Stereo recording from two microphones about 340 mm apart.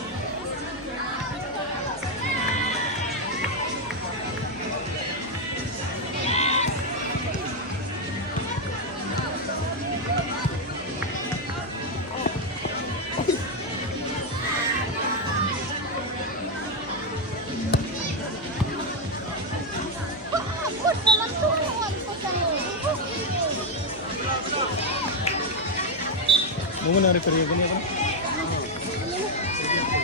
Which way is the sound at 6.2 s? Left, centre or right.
Centre.